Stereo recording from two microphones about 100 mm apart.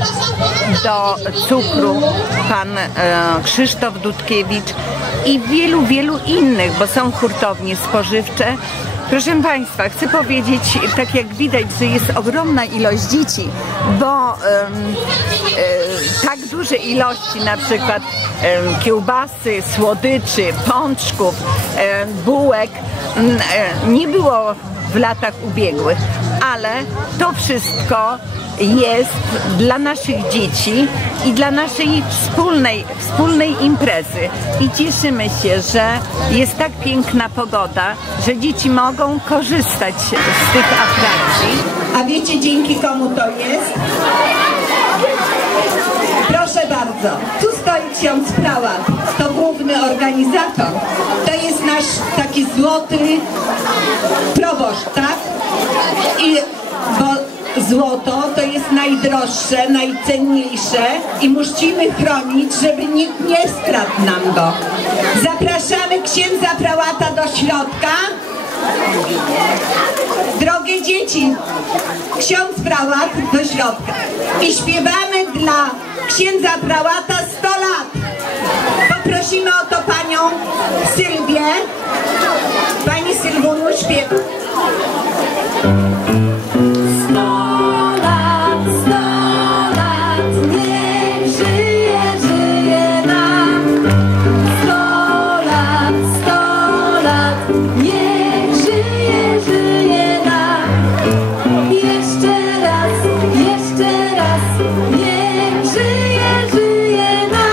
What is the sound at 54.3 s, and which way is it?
Speech, centre (ahead or behind).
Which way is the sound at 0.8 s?
10° left (ahead or behind).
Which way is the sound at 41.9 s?
20° left (ahead or behind).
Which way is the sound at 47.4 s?
15° left (ahead or behind).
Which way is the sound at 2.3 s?
10° left (ahead or behind).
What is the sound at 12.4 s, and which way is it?
Speech, 30° left (ahead or behind).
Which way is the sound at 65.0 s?
Centre (ahead or behind).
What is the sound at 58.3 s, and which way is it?
A man's voice, centre (ahead or behind).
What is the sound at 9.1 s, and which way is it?
Speech, 5° left (ahead or behind).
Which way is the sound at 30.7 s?
45° right (ahead or behind).